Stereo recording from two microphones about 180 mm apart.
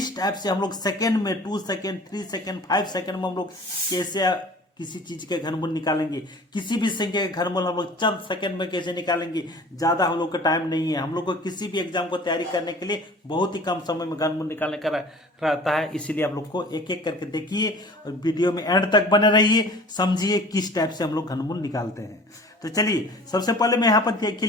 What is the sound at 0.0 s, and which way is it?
Speech, 20° left (ahead or behind).